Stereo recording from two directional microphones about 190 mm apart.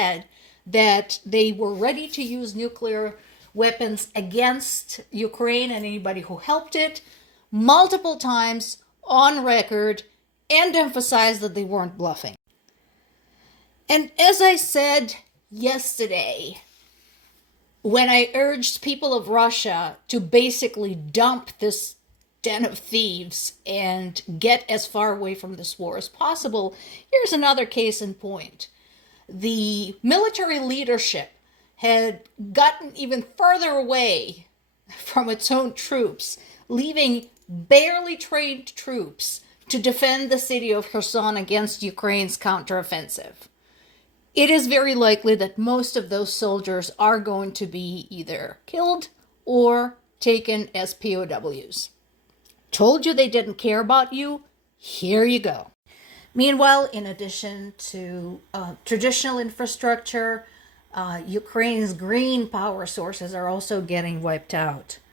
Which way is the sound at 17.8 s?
35° left (ahead or behind).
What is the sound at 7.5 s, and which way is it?
A woman's voice, 25° left (ahead or behind).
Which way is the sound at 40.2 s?
30° left (ahead or behind).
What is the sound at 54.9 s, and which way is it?
Speech, 30° left (ahead or behind).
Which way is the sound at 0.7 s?
40° left (ahead or behind).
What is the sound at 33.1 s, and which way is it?
A woman's voice, 35° left (ahead or behind).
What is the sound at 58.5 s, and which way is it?
Speech, 25° left (ahead or behind).